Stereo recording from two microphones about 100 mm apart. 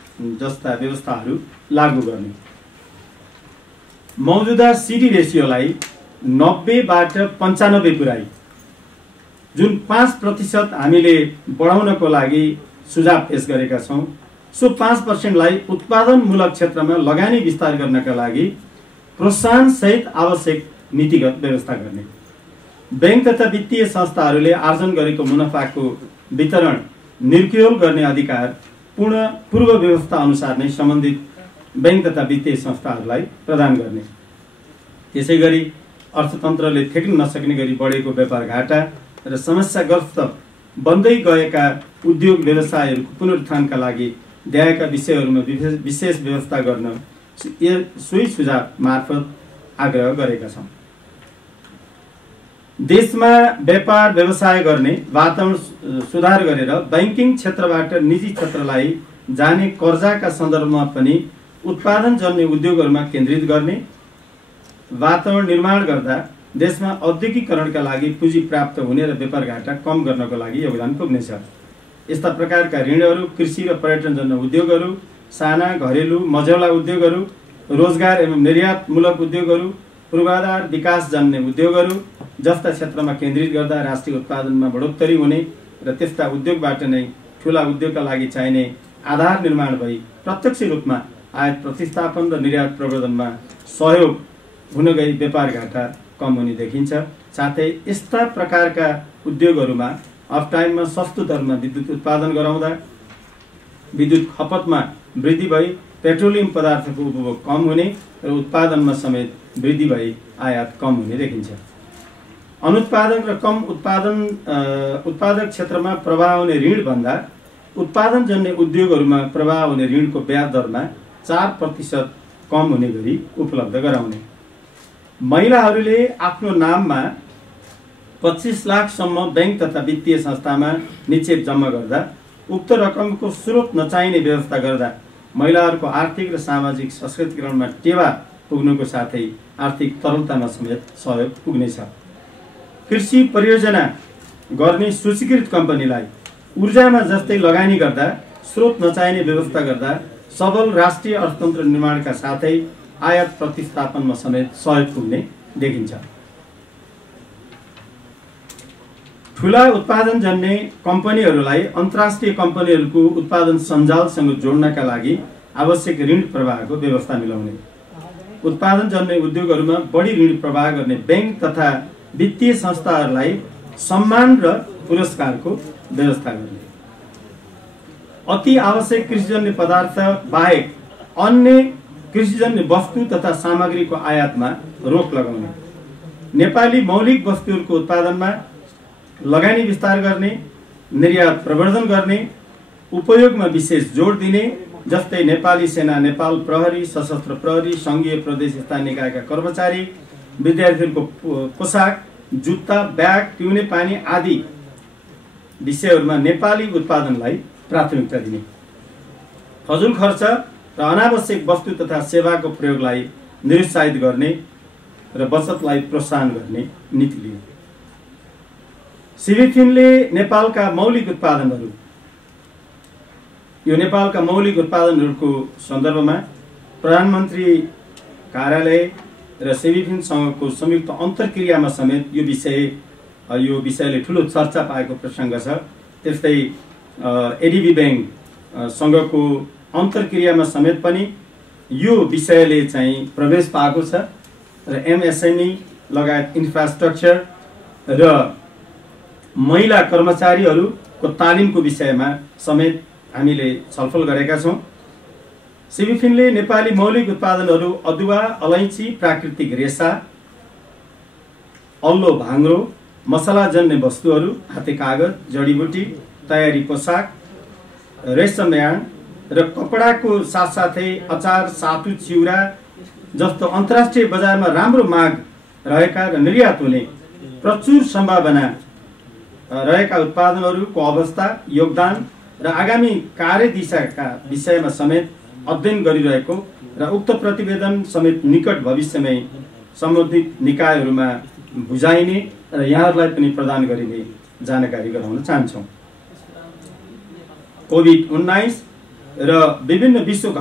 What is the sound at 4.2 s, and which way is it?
Speech, 5° left (ahead or behind).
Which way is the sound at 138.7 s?
Centre (ahead or behind).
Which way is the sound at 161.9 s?
5° left (ahead or behind).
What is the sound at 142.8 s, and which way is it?
Speech, 5° left (ahead or behind).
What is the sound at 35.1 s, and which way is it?
A man's voice, centre (ahead or behind).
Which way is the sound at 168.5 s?
5° left (ahead or behind).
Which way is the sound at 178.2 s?
5° left (ahead or behind).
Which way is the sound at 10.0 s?
5° left (ahead or behind).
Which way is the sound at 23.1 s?
5° left (ahead or behind).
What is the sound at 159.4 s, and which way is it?
Speech, 5° left (ahead or behind).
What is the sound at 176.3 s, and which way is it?
A man's voice, centre (ahead or behind).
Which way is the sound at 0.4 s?
5° left (ahead or behind).